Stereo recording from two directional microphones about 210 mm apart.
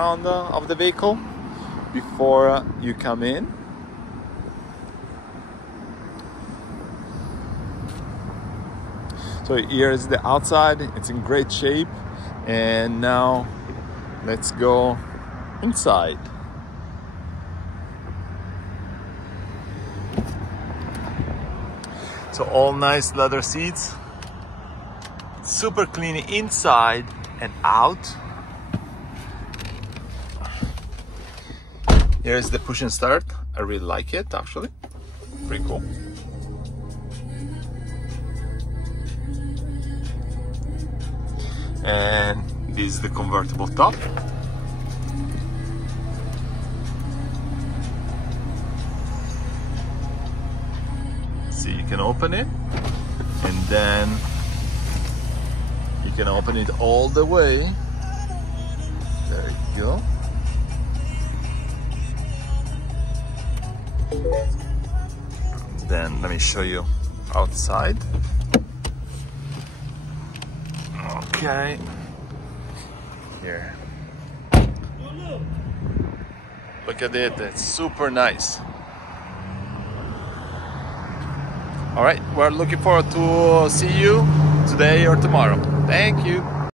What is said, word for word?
on the of the vehicle before you come in. So here is the outside. It's in great shape. And now let's go inside. So all nice leather seats, super clean inside and out. Here's the push and start. I really like it, actually. Pretty cool. And this is the convertible top. See, you can open it, and then you can open it all the way. There you go. Then let me show you outside. Okay, here. Look at it, it's super nice. All right, we're looking forward to see you today or tomorrow. Thank you.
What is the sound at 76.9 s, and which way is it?
Speech, 5° right (ahead or behind).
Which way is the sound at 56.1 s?
20° right (ahead or behind).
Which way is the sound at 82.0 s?
5° right (ahead or behind).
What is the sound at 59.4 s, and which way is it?
Music, 15° right (ahead or behind).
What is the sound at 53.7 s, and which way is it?
Speech, 10° right (ahead or behind).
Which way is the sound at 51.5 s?
10° right (ahead or behind).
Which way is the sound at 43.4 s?
15° left (ahead or behind).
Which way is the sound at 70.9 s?
10° right (ahead or behind).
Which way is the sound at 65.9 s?
15° left (ahead or behind).